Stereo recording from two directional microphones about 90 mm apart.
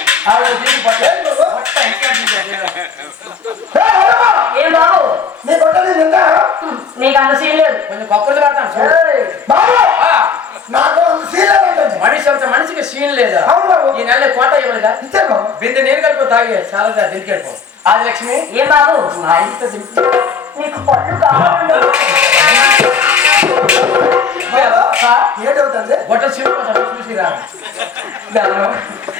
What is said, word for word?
आलो दिन पटे पट्टा क्या दिया ఏ బాబు నీ కొట్టది నిందా నీకు అంత సీన్ లేదు కొంచెం కక్కులు పడతాను చూడు బాబు నాకు అంత సీన్ లేదు మనిషి అంత మనిషికి సీన్ లేదా ఈ నెల కోట ఇవ్వలేదా ఇచ్చే బాబు బిందె నీరు కలుపు తాగి చాలా దింకెళ్ళిపో ఆది లక్ష్మి ఏ బాబు నా ఇంత దింపు నీకు పళ్ళు కావాలండి ఏటవుతుంది బొట్టలు చిరుపోతాడు చూసిరా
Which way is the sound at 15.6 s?
15° right (ahead or behind).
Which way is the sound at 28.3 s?
20° right (ahead or behind).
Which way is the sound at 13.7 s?
30° right (ahead or behind).